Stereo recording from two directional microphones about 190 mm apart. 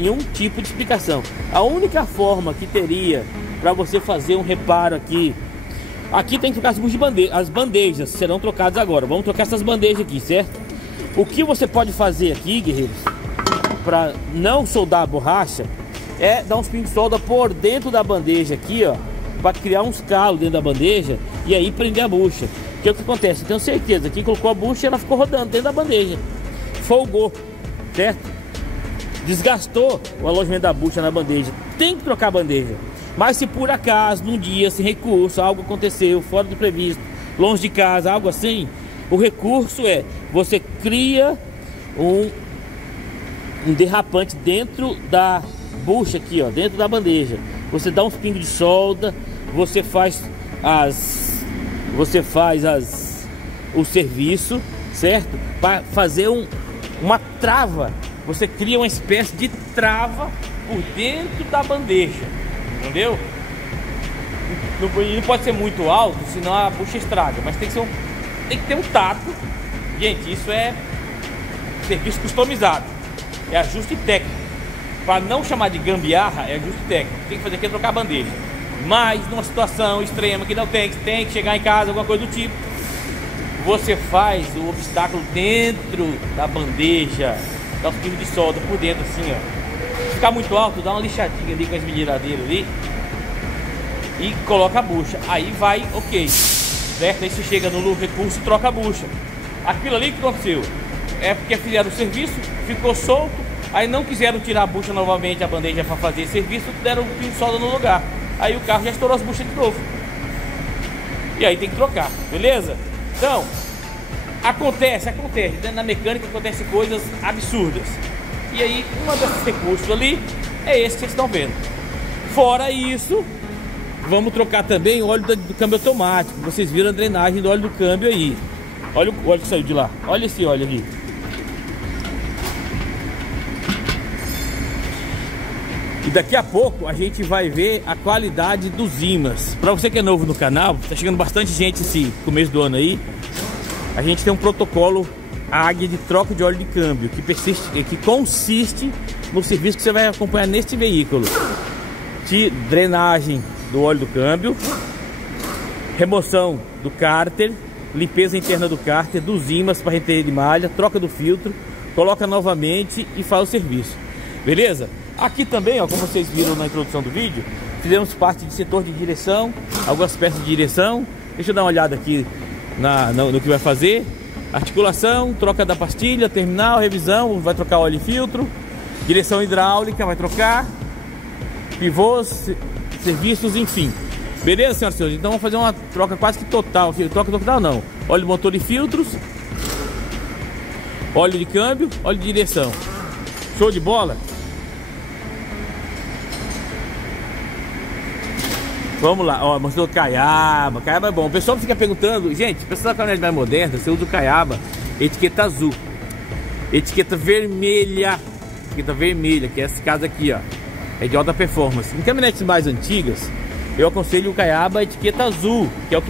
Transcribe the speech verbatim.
nenhum tipo de explicação. A única forma que teria para você fazer um reparo aqui, aqui tem que trocar as bandejas, as bandejas serão trocadas agora. Vamos trocar essas bandejas aqui, certo? O que você pode fazer aqui, guerreiros, para não soldar a borracha, é dar uns pingos de solda por dentro da bandeja aqui, ó, para criar uns calos dentro da bandeja e aí prender a bucha. Que é o que acontece? Eu tenho certeza que colocou a bucha e ela ficou rodando dentro da bandeja, folgou, certo? Desgastou o alojamento da bucha na bandeja. Tem que trocar a bandeja. Mas se por acaso, num dia sem recurso, algo aconteceu fora do previsto, longe de casa, algo assim, o recurso é, você cria um, um derrapante dentro da bucha aqui, ó, dentro da bandeja. Você dá uns pingos de solda, você faz as você faz as o serviço, certo? Para fazer um, uma trava. Você cria uma espécie de trava por dentro da bandeja, entendeu? Não, não pode ser muito alto, senão a bucha estraga, mas tem que ser um, tem que ter um tato. Gente, isso é serviço customizado, é ajuste técnico. Para não chamar de gambiarra, é ajuste técnico. Tem que fazer aqui é trocar a bandeja. Mas numa situação extrema que não tem, que tem que chegar em casa, alguma coisa do tipo, você faz o obstáculo dentro da bandeja, dá os pingos de solda por dentro assim, ó. Se ficar muito alto, dá uma lixadinha ali com as esmerilhadeiras ali e coloca a bucha. Aí vai, ok, certo? Aí você chega no recurso e troca a bucha. Aquilo ali que aconteceu é porque fizeram o serviço, ficou solto, aí não quiseram tirar a bucha novamente, a bandeja para fazer serviço, deram um pingo de solda no lugar. Aí o carro já estourou as buchas de novo. E aí tem que trocar, beleza? Então, acontece, acontece. Dentro da mecânica acontecem coisas absurdas. E aí, um desses recursos ali é esse que vocês estão vendo. Fora isso, vamos trocar também o óleo do, do câmbio automático. Vocês viram a drenagem do óleo do câmbio aí. Olha o óleo que saiu de lá. Olha esse óleo aqui. E daqui a pouco a gente vai ver a qualidade dos ímãs. Para você que é novo no canal, tá chegando bastante gente esse começo do ano aí. A gente tem um protocolo Águia de troca de óleo de câmbio que, persiste, que consiste no serviço que você vai acompanhar neste veículo: de drenagem do óleo do câmbio, remoção do cárter, limpeza interna do cárter, dos ímãs para render de malha, troca do filtro, coloca novamente e faz o serviço, beleza? Aqui também, ó, como vocês viram na introdução do vídeo, fizemos parte de setor de direção, algumas peças de direção. Deixa eu dar uma olhada aqui na, no, no que vai fazer. Articulação, troca da pastilha, terminal, revisão, vai trocar óleo e filtro. Direção hidráulica, vai trocar. Pivôs, serviços, enfim. Beleza, senhoras e senhores? Então vamos fazer uma troca quase que total aqui. Troca total não. Óleo de motor e filtros. Óleo de câmbio, óleo de direção. Show de bola? Vamos lá, ó, mostrou caiaba, caiaba é bom. O pessoal fica perguntando, gente, o pessoal da caminhonete mais moderna, você usa o caiaba, etiqueta azul, etiqueta vermelha, etiqueta vermelha, que é esse caso aqui, ó, é de alta performance. Em caminhonetes mais antigas, eu aconselho o caiaba, etiqueta azul, que é o que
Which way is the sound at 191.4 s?
25° left (ahead or behind).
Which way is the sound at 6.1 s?
25° left (ahead or behind).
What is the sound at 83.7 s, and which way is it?
Speech, 5° right (ahead or behind).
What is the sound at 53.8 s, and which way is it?
Speech, 25° left (ahead or behind).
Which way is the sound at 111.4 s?
Centre (ahead or behind).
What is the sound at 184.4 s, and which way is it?
Speech, 30° left (ahead or behind).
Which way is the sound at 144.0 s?
20° left (ahead or behind).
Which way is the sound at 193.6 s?
5° left (ahead or behind).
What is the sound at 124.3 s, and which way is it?
Speech, 40° left (ahead or behind).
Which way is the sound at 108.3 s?
Centre (ahead or behind).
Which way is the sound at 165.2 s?
20° left (ahead or behind).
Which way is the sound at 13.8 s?
20° left (ahead or behind).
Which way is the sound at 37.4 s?
30° left (ahead or behind).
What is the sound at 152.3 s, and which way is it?
Speech, 20° left (ahead or behind).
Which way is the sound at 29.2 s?
25° left (ahead or behind).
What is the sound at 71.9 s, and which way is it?
Speech, centre (ahead or behind).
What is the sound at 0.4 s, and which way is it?
A man's voice, 20° left (ahead or behind).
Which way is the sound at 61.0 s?
Centre (ahead or behind).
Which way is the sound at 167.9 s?
25° left (ahead or behind).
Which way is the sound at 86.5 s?
5° right (ahead or behind).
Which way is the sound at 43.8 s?
25° left (ahead or behind).